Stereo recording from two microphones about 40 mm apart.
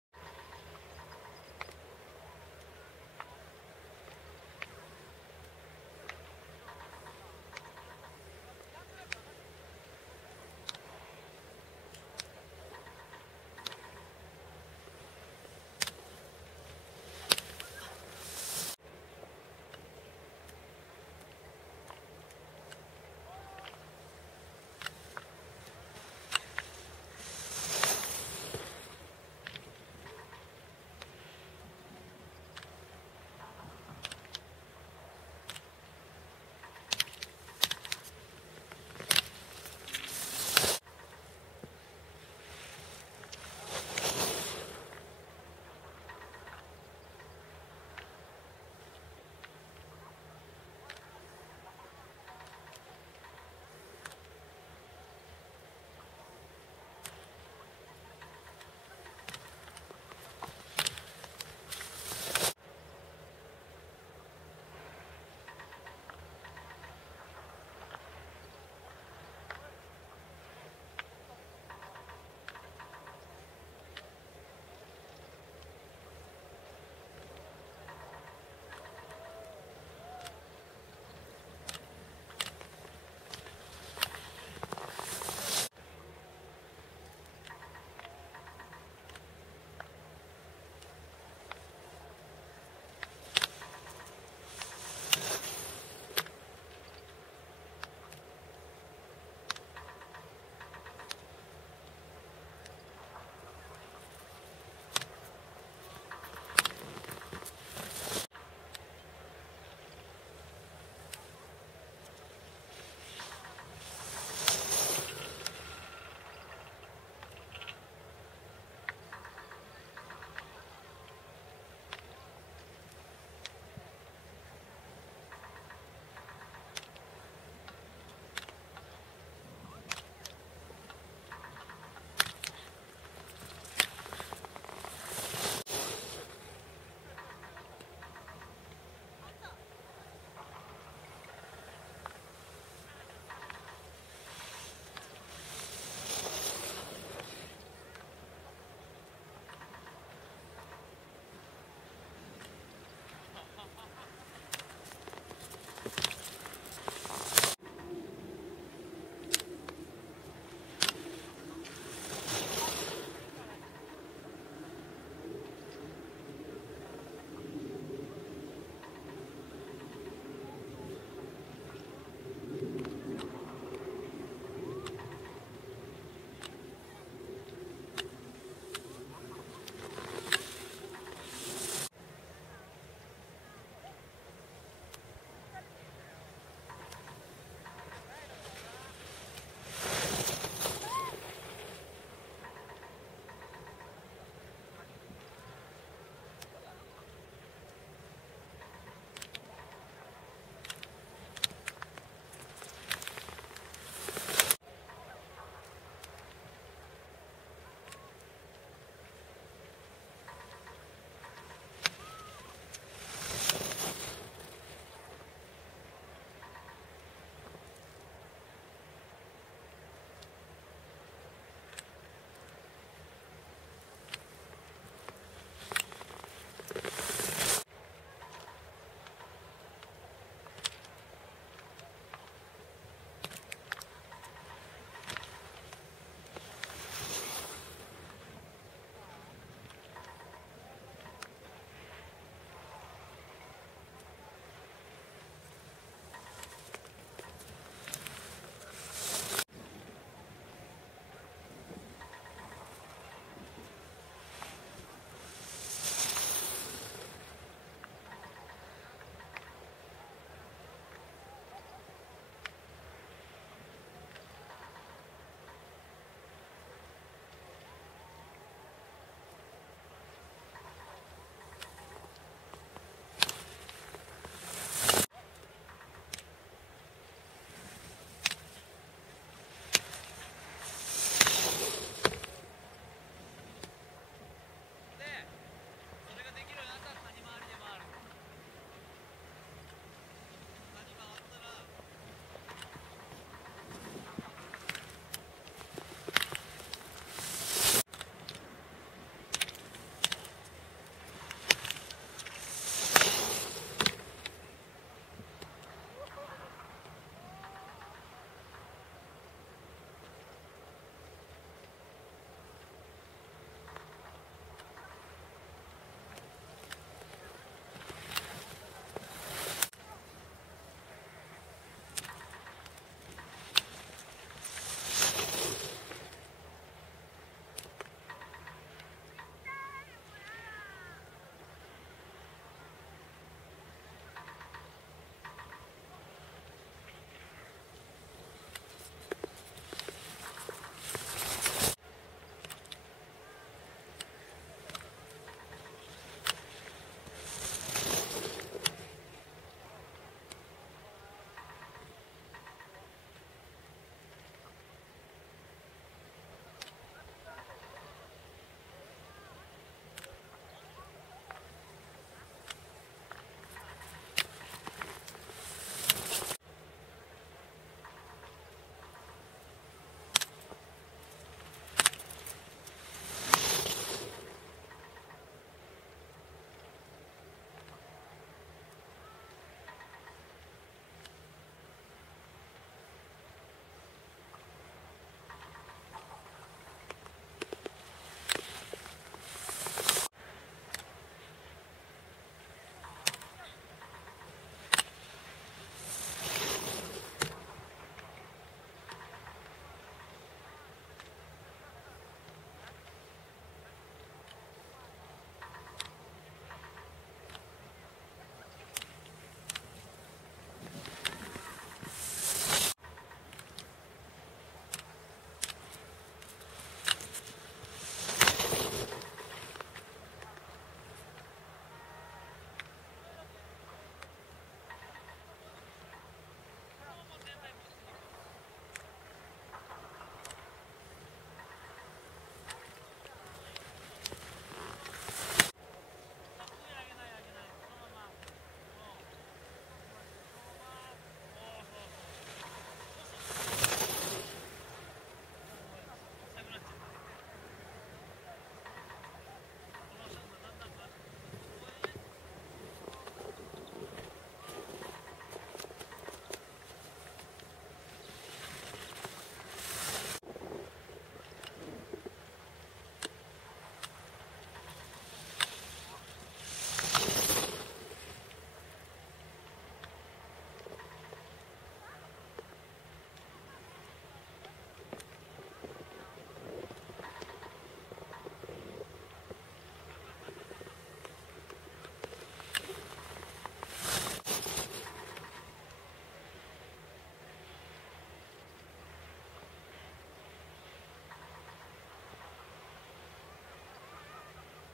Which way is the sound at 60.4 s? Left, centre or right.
Centre.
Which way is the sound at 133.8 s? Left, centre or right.
Centre.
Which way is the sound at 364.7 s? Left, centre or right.
Centre.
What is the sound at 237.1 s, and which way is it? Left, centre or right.
Ocean, left.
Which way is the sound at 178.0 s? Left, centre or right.
Centre.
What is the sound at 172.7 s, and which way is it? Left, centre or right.
Vehicle, centre.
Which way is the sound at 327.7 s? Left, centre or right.
Centre.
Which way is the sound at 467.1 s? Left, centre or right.
Left.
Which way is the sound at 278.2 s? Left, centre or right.
Centre.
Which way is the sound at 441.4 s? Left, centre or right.
Centre.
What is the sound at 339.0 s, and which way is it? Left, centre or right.
Patter, centre.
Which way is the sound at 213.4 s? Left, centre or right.
Centre.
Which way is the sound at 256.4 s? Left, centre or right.
Left.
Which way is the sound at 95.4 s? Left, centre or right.
Left.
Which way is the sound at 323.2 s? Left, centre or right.
Centre.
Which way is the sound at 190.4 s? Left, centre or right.
Left.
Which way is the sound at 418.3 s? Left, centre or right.
Left.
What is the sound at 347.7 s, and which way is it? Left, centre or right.
Mechanisms, left.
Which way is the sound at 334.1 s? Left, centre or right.
Centre.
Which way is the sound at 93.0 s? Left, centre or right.
Centre.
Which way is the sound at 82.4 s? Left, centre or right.
Centre.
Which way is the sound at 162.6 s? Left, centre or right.
Left.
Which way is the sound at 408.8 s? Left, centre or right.
Centre.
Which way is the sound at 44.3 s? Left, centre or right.
Left.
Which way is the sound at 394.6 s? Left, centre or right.
Centre.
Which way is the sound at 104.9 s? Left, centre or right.
Centre.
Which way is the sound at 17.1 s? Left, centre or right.
Centre.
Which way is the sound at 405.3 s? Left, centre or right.
Centre.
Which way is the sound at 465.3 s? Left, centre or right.
Centre.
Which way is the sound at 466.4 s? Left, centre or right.
Centre.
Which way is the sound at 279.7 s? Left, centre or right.
Centre.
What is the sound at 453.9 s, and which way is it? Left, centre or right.
Boat, right.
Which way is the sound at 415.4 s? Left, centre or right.
Centre.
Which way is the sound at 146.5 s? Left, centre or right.
Left.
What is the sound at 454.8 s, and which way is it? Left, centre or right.
Engine, right.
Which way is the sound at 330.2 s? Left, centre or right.
Right.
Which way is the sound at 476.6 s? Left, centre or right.
Centre.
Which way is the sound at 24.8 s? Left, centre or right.
Centre.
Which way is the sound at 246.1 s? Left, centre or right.
Centre.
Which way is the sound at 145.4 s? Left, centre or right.
Centre.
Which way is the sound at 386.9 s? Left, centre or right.
Centre.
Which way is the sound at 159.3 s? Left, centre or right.
Centre.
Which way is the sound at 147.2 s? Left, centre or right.
Left.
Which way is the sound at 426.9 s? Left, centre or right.
Centre.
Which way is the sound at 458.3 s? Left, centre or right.
Centre.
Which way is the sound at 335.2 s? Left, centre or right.
Centre.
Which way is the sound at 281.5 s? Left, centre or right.
Left.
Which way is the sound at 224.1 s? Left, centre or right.
Centre.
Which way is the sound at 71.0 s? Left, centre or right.
Centre.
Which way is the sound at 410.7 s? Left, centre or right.
Centre.